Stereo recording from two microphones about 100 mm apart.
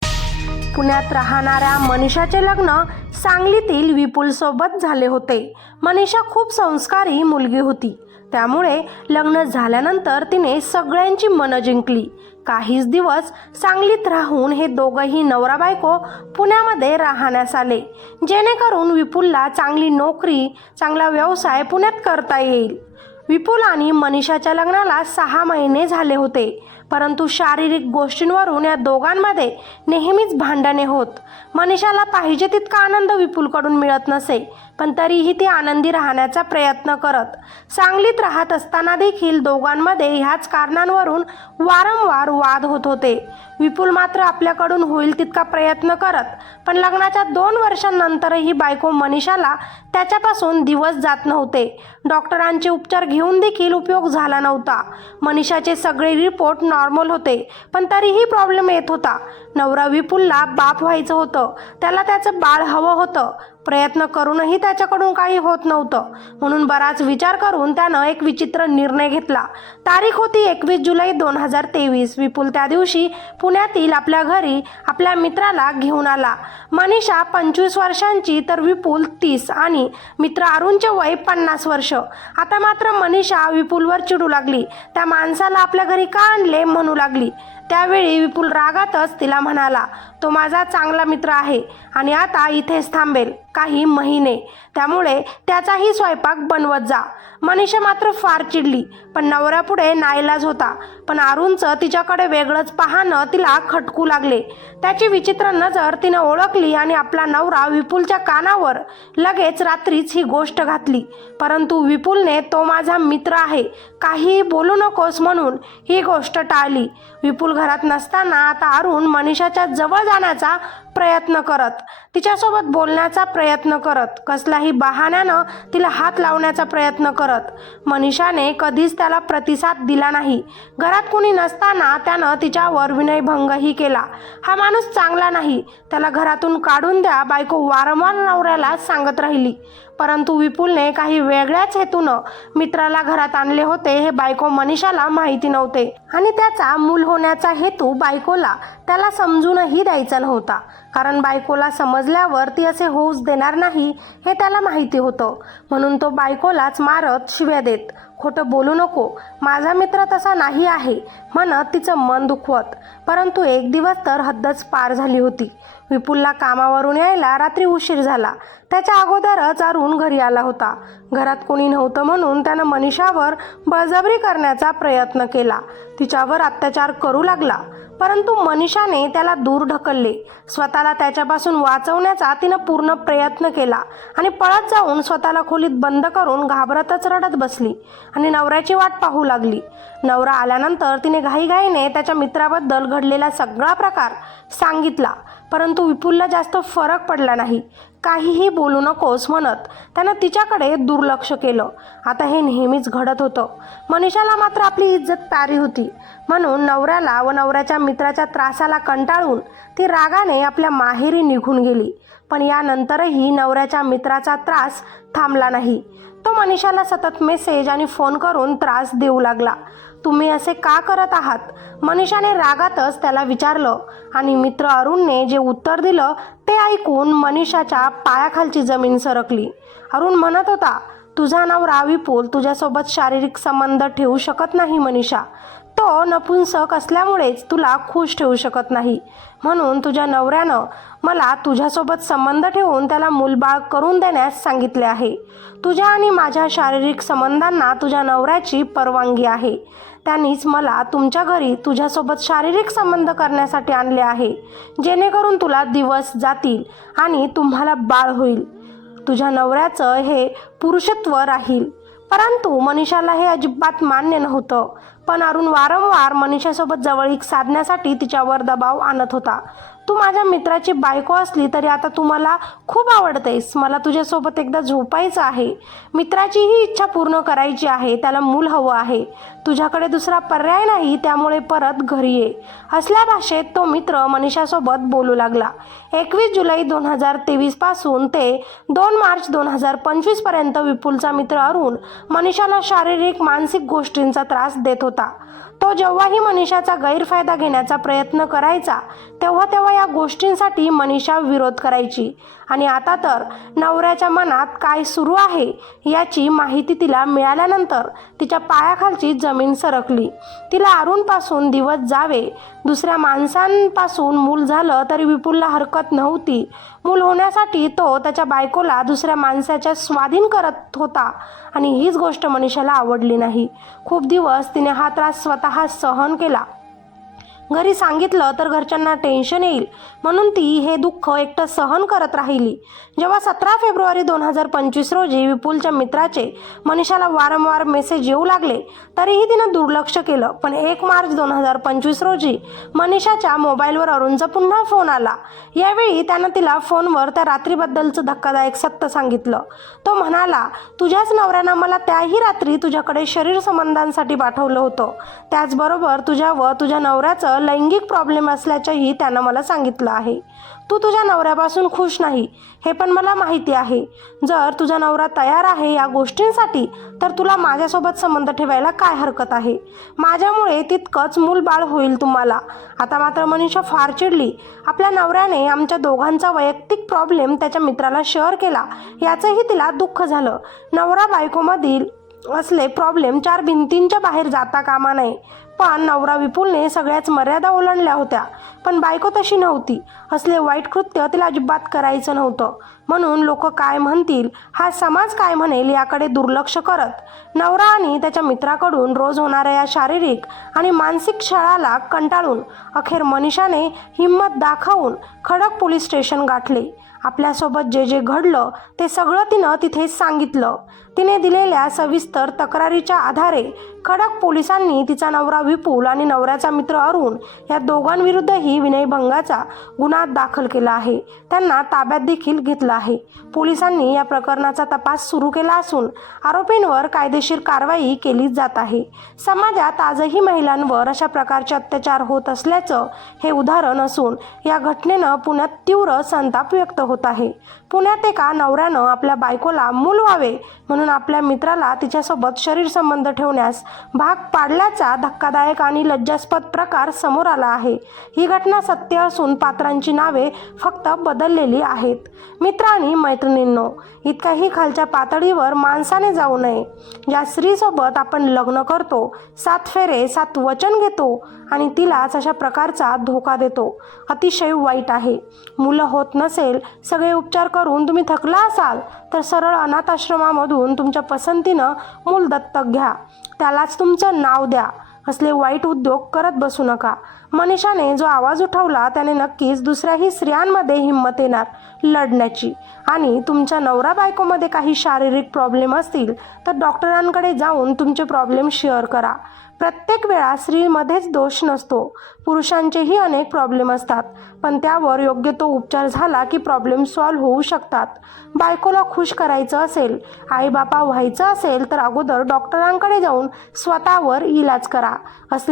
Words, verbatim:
पुण्यात राहणाऱ्या मनीषाचे लग्न सांगलीतील विपुल सोबत झाले होते. मनीषा खूप संस्कारी मुलगी होती, त्यामुळे लग्न झाल्यानंतर तिने सगळ्यांची मनं जिंकली. काहीच दिवस सांगलीत राहून हे दोघंही नवरा बायको पुण्यामध्ये राहण्यास आले, जेणेकरून विपुलला चांगली नोकरी, चांगला व्यवसाय पुण्यात करता येईल. विपुल आणि मनीषाच्या लग्नाला सहा महिने झाले होते, परंतु शारीरिक गोष्टींवरून या दोघांमध्ये नेहमीच भांडणे होत. मनीषाला पाहिजे तितका आनंद विपुलकडून मिळत नसे, पण तरीही ती आनंदी राहण्याचा प्रयत्न करत. सांगलीत राहत असताना देखील दोघांमध्ये ह्याच कारणांवरून वारंवार वाद होत होते. विपुल मात्र आपल्याकडून होईल तितका प्रयत्न करत, पण लग्नाच्या दोन वर्षांनंतरही बायको मनीषाला त्याच्यापासून दिवस जात नव्हते. डॉक्टरांचे उपचार घेऊन देखील उपयोग झाला नव्हता. मनीषाचे सगळे रिपोर्ट नॉर्मल होते, पण तरीही प्रॉब्लेम येत होता. नवरा विपुलला बाप व्हायचं होतं, त्याला त्याचं बाळ हवं होतं. प्रयत्न करूनही त्याच्याकडून काही होत नव्हतं. म्हणून बराच विचार करून त्यानं एक विचित्र निर्णय घेतला. तारीख होती एकवीस जुलै दोन हजार तेवीस. विपुल त्या दिवशी पुण्यातील आपल्या घरी आपल्या मित्राला घेऊन आला. मनीषा पंचवीस वर्षांची तर विपुल तीस आणि मित्र अरुणचे वय पन्नास वर्ष. आता मात्र मनीषा विपुलवर चिडू लागली. त्या माणसाला आपल्या घरी का आणले म्हणू लागली. त्यावेळी विपुल रागातच तिला म्हणाला, तो माझा चांगला मित्र आहे आणि आता इथेच थांबेल काही महिने, त्यामुळे त्याचाही स्वयंपाक बनवत जा. मनीषा मात्र फार चिडली, पण नवऱ्यापुढे नाईलाज होता. पण अरुणचं तिच्याकडे वेगळंच पाहणं तिला खटकू लागले. त्याची विचित्र नजर तिने ओळखली आणि आपला नवरा विपुलच्या कानावर लगेच रात्रीच ही गोष्ट घातली. परंतु विपुलने तो माझा मित्र आहे, काही बोलू नकोस म्हणून ही गोष्ट टाळली. विपुल घरात नसताना आता अरुण मनीषाच्या जवळ जाण्याचा प्रयत्न करत, तिच्यासोबत बोलण्याचा प्रयत्न करत, कसलाही बहाण्यानं तिला हात लावण्याचा प्रयत्न करत. मनीषाने कधीच त्याला प्रतिसाद दिला नाही. घरात कुणी नसताना त्यानं तिच्यावर विनयभंगही केला. हा माणूस चांगला नाही, त्याला घरातून काढून द्या, बायको वारंवार नवऱ्याला सांगत राहिली. परंतु विपुलने काही वेगळ्याच हेतूनं मित्राला घरात आणले होते हे बायको मनीषाला माहिती नव्हते आणि त्याचा मूल होण्याचा हेतू बायकोला त्याला समजूनही द्यायचा नव्हता. कारण बायकोला समजल्यावर ती असे होऊच देणार नाही हे त्याला माहिती होतं. म्हणून तो बायकोलाच मारत शिव्या देत, खोटं बोलू नको, माझा मित्र तसा नाही आहे म्हणत तिचं मन दुखवत. परंतु एक दिवस तर हद्दच पार झाली होती. विपुलला कामावरून यायला रात्री उशीर झाला. त्याच्या अगोदरच अरुण घरी आला होता. घरात कोणी नव्हतं म्हणून त्यानं मनीषावर बळजबरी करण्याचा प्रयत्न केला, तिच्यावर अत्याचार करू लागला. परंतु मनीषाने त्याला दूर ढकलले. स्वतःला त्याच्यापासून वाचवण्याचा तिनं पूर्ण प्रयत्न केला आणि पळत जाऊन स्वतःला खोलीत बंद करून घाबरतच रडत बसली आणि नवऱ्याची वाट पाहू लागली. नवरा आल्यानंतर तिने घाईघाईने त्याच्या मित्राबद्दल घडलेला सगळा प्रकार सांगितला. परंतु विपुलला जास्त फरक पडला नाही. काहीही बोलू नकोस म्हणत त्यानं तिच्याकडे दुर्लक्ष केलं. आता हे नेहमीच घडत होतं. मनीषाला मात्र आपली इज्जत प्यारी होती, म्हणून नवऱ्याला व नवऱ्याच्या मित्राच्या त्रासाला कंटाळून ती रागाने आपल्या माहेरी निघून गेली. पण यानंतरही नवऱ्याच्या मित्राचा त्रास थांबला नाही. तो मनीषाला सतत मेसेज आणि फोन करून त्रास देऊ लागला. तुम्ही असे का करत आहात? मनीषाने रागातच त्याला विचारलं आणि मित्र अरुणने जे उत्तर दिलं ते ऐकून मनीषाच्या पायाखालची जमीन सरकली. अरुण म्हणत होता, तुझा नवरा विपुल तुझ्यासोबत शारीरिक संबंध ठेवू शकत नाही मनीषा. तो नपुंसक असल्यामुळेच तुला खुश ठेवू शकत नाही. म्हणून तुझ्या नवऱ्यानं मला तुझ्यासोबत संबंध ठेवून त्याला मूलबाळ करून देण्यास सांगितले आहे. तुझ्या आणि माझ्या शारीरिक संबंधांना तुझ्या नवऱ्याची परवानगी आहे. त्यांनीच मला तुमच्या घरी तुझ्यासोबत शारीरिक संबंध करण्यासाठी आणले आहे. जेणेकरून तुला दिवस जातील आणि तुम्हाला बाळ होईल. तुझ्या नवऱ्याचं हे पुरुषत्व राहील. परंतु मनीषाला हे अजिबात मान्य नव्हतं. पण अरुण वारंवार मनीषासोबत जवळीक साधण्यासाठी तिच्यावर दबाव आणत होता. तू माझ्या मित्राची बायको असली तरी आता तू मला खूप आवडतेस. मला तुझ्यासोबत एकदा झोपायचं आहे. मित्राची ही इच्छा पूर्ण करायची आहे. त्याला मूल हवं आहे. तुझ्याकडे दुसरा पर्याय नाही, त्यामुळे परत घरी ये. असल्या भाषेत तो मित्र मनीषासोबत बोलू लागला. एकवीस जुलै दोन हजार तेवीस पासून ते दोन मार्च दोन हजार पंचवीस पर्यंत विपुलचा मित्र अरुण मनीषाला शारीरिक मानसिक गोष्टींचा त्रास देत होता. तो जेव्हाही मनीषाचा गैरफायदा घेण्याचा प्रयत्न करायचा तेव्हा तेव्हा या गोष्टींसाठी मनीषा विरोध करायची. आणि आता तर नवऱ्याच्या मनात काय सुरू आहे याची माहिती तिला मिळाल्यानंतर तिच्या पायाखालची जमीन सरकली. तिला अरुणपासून दिवस जावे, दुसऱ्या माणसांपासून मूल झालं तरी विपुलला हरकत नव्हती. मूल होण्यासाठी तो त्याच्या बायकोला दुसऱ्या माणसाच्या स्वाधीन करत होता आणि हीच गोष्ट मनीषाला आवडली नाही. खूप दिवस तिने हा त्रास स्वतः सहन केला. घरी सांगितलं तर घरच्यांना टेन्शन येईल म्हणून ती हे दुःख एकटं सहन करत राहिली. जेव्हा सतरा फेब्रुवारी दोन हजार पंचवीस रोजी विपुलच्या मित्राचे मनीषाला वारंवार मेसेज येऊ लागले तरीही तिनं दुर्लक्ष केलं. पण एक मार्च दोन हजार पंचवीस रोजी मनीषाच्या मोबाईलवर अरुणचा पुन्हा फोन आला. यावेळी त्यानं तिला फोनवर त्या रात्रीबद्दलचं धक्कादायक सत्य सांगितलं. तो म्हणाला, तुझ्याच नवऱ्यानं मला त्याही रात्री तुझ्याकडे शरीर संबंधांसाठी पाठवलं होतं. त्याचबरोबर तुझ्या व तुझ्या नवऱ्याचं लैंगिक प्रॉब्लेम असल्याचंही त्यानं मला सांगितलं आहे. तू तुझ्या नवऱ्यापासून खुश नाही हे पण मला माहिती आहे. जर तुझा नवरा तयार आहे या गोष्टींसाठी तर तुला माझ्यासोबत संबंध ठेवायला काय हरकत आहे. माझ्यामुळे तितकंच मूलबाळ होईल तुम्हाला. आता मात्र मनीषा फार चिडली. आपल्या नवऱ्याने आमच्या दोघांचा वैयक्तिक प्रॉब्लेम त्याच्या मित्राला शेअर केला याचंही तिला दुःख झालं. नवरा बायकोमधील असले प्रॉब्लेम चार भिंतींच्या बाहेर जाता कामा नये. पण नवरा विपुलने सगळ्याच मर्यादा ओलांडल्या होत्या. पण बायको तशी नव्हती. असले वाईट कृत्य तिला अजिबात करायचं नव्हतं. म्हणून लोक काय म्हणतील, हा समाज काय म्हणेल याकडे दुर्लक्ष करत नवरा आणि त्याच्या मित्राकडून रोज होणाऱ्या या शारीरिक आणि मानसिक छळाला कंटाळून अखेर मनीषाने हिंमत दाखवून खडक पोलीस स्टेशन गाठले. आपल्यासोबत जे जे घडलं ते सगळं तिनं तिथेच सांगितलं. तिने दिलेल्या सविस्तर तक्रारीच्या आधारे खडक पोलिसांनी तिचा नवरा विपुल आणि नवऱ्याचा मित्र अरुण या दोघांविरुद्धही विनयभंगाचा गुन्हा दाखल केला आहे. त्यांना ताब्यात देखील घेतलं आहे. पोलिसांनी या प्रकरणाचा तपास सुरू केला असून आरोपींवर कायदेशीर कारवाई केली जात आहे. समाजात आजही महिलांवर अशा प्रकारचे अत्याचार होत असल्याचं हे उदाहरण असून या घटनेनं पुण्यात तीव्र संताप व्यक्त होत आहे. पुण्यात एका नवऱ्यानं आपल्या बायकोला मूल व्हावे म्हणून आपल्या मित्राला तिच्यासोबत शरीर संबंध ठेवण्यास भाग पाडल्याचा धक्कादायक आणि लज्जास्पद प्रकार समोर आला आहे. ही घटना सत्य असून पात्रांची नावे फक्त बदललेली आहेत. मित्र आणि मैत्रिणींनो, इतकाही खालच्या पातळीवर माणसाने जाऊ नये. ज्या स्त्रीसोबत आपण लग्न करतो, सात फेरे सात वचन घेतो आणि तिलाच अशा प्रकारचा धोका देतो, अतिशय वाईट आहे. मुलं होत नसेल, सगळे उपचार करून तुम्ही थकला असाल तर सरळ अनाथ आश्रमामधून तुमच्या पसंतीनं मूल दत्तक घ्या. त्यालाच तुमचं नाव द्या. असले वाईट उद्योग करत बसू नका. मनीषाने जो आवाज उठवला त्याने नक्कीच दुसऱ्याही स्त्रियांमध्ये हिंमत येणार लढण्याची. आणि तुमच्या नवरा बायकोमध्ये काही शारीरिक प्रॉब्लेम असतील तर डॉक्टरांकडे जाऊन तुमचे प्रॉब्लेम शेअर करा. प्रत्येक वेळा स्त्रीमध्येच दोष नसतो. पुरुषांचेही अनेक प्रॉब्लेम असतात, पण त्यावर योग्य तो उपचार झाला की प्रॉब्लेम सॉल्व्ह होऊ शकतात. बायकोला खुश करायचं असेल, आईबापा व्हायचं असेल तर अगोदर डॉक्टरांकडे जाऊन स्वतःवर इलाज करा. असले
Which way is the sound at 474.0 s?
20° left (ahead or behind).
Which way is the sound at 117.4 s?
10° left (ahead or behind).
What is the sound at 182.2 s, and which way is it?
A woman's voice, 25° left (ahead or behind).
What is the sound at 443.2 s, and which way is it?
A woman's voice, 25° left (ahead or behind).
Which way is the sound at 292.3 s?
10° left (ahead or behind).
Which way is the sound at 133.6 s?
15° left (ahead or behind).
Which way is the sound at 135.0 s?
15° left (ahead or behind).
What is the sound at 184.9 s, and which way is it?
A woman's voice, 10° left (ahead or behind).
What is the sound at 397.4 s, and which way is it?
A woman's voice, 25° left (ahead or behind).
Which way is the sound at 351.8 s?
25° left (ahead or behind).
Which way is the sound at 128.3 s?
15° left (ahead or behind).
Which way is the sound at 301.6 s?
25° left (ahead or behind).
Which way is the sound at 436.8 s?
25° left (ahead or behind).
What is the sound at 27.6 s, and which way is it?
A woman's voice, 20° left (ahead or behind).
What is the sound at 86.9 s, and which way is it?
A woman's voice, 15° left (ahead or behind).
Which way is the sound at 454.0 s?
30° left (ahead or behind).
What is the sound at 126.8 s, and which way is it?
A woman's voice, 5° left (ahead or behind).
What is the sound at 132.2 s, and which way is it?
A woman's voice, 10° left (ahead or behind).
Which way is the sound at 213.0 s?
25° left (ahead or behind).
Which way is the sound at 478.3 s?
25° left (ahead or behind).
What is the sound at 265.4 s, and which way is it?
A woman's voice, 5° left (ahead or behind).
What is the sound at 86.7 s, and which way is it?
A woman's voice, centre (ahead or behind).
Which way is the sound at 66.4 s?
Centre (ahead or behind).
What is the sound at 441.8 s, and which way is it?
A woman's voice, 20° left (ahead or behind).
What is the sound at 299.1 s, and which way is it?
A woman's voice, 25° left (ahead or behind).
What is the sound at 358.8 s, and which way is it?
A woman's voice, 20° left (ahead or behind).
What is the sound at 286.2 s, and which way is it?
A woman's voice, 15° left (ahead or behind).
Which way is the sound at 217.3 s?
25° left (ahead or behind).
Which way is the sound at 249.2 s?
25° left (ahead or behind).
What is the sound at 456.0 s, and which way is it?
A woman's voice, 40° right (ahead or behind).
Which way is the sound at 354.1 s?
20° left (ahead or behind).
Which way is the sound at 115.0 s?
5° left (ahead or behind).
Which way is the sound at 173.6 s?
25° left (ahead or behind).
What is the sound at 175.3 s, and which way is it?
A woman's voice, 30° left (ahead or behind).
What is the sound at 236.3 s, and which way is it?
A woman's voice, 15° left (ahead or behind).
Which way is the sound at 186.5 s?
20° left (ahead or behind).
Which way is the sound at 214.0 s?
25° right (ahead or behind).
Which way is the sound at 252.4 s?
25° left (ahead or behind).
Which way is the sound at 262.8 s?
25° left (ahead or behind).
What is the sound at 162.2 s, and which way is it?
A woman's voice, 30° left (ahead or behind).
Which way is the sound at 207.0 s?
30° left (ahead or behind).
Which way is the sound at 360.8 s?
45° right (ahead or behind).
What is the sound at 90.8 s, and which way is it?
A woman's voice, 20° left (ahead or behind).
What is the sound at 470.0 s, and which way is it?
A woman's voice, 15° left (ahead or behind).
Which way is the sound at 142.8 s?
20° left (ahead or behind).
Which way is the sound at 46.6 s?
10° left (ahead or behind).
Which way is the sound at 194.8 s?
25° left (ahead or behind).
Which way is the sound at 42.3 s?
10° left (ahead or behind).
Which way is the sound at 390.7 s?
25° left (ahead or behind).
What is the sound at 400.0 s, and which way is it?
A woman's voice, 25° left (ahead or behind).